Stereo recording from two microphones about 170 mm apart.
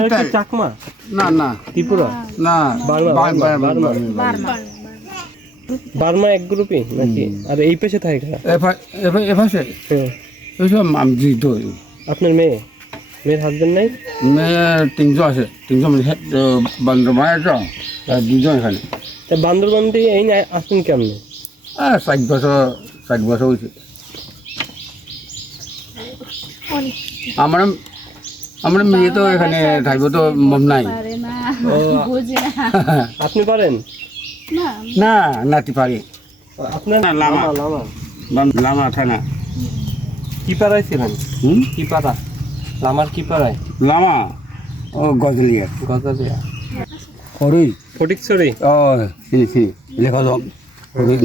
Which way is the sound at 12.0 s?
55° right (ahead or behind).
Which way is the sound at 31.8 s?
65° right (ahead or behind).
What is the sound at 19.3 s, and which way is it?
Speech, 55° right (ahead or behind).